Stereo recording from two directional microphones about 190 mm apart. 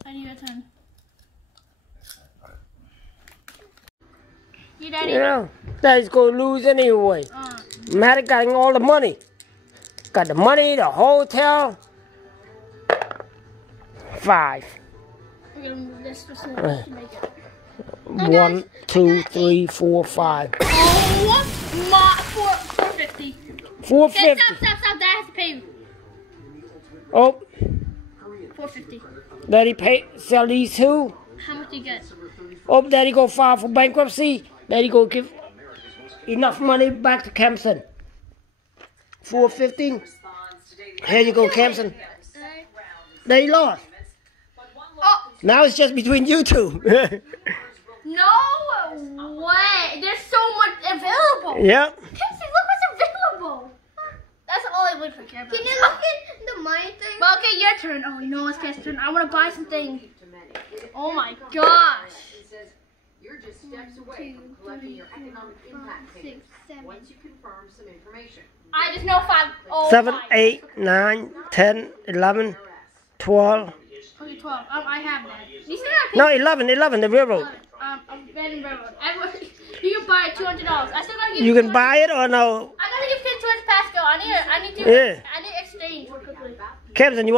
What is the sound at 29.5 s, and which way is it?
A man's voice, 35° left (ahead or behind).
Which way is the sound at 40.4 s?
50° left (ahead or behind).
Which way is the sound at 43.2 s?
55° left (ahead or behind).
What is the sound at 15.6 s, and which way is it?
A woman's voice, 25° left (ahead or behind).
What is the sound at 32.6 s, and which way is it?
A man's voice, 35° left (ahead or behind).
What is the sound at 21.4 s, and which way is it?
Splash, centre (ahead or behind).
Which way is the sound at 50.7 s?
5° left (ahead or behind).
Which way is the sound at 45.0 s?
50° left (ahead or behind).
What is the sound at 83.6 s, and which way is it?
Speech, 15° left (ahead or behind).